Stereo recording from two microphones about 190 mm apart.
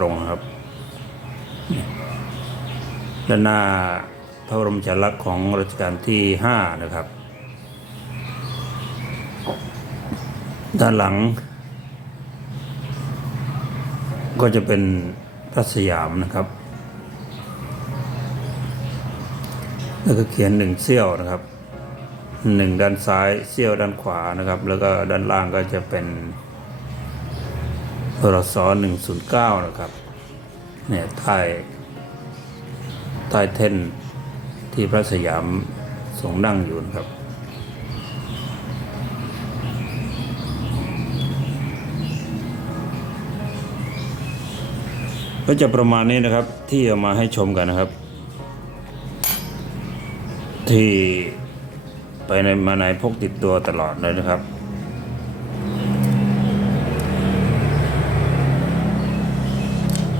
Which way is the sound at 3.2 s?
20° right (ahead or behind).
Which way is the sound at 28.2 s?
20° right (ahead or behind).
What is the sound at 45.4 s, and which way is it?
Speech, 35° right (ahead or behind).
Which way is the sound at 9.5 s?
20° right (ahead or behind).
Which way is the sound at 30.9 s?
20° right (ahead or behind).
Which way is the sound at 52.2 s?
30° right (ahead or behind).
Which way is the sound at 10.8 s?
20° right (ahead or behind).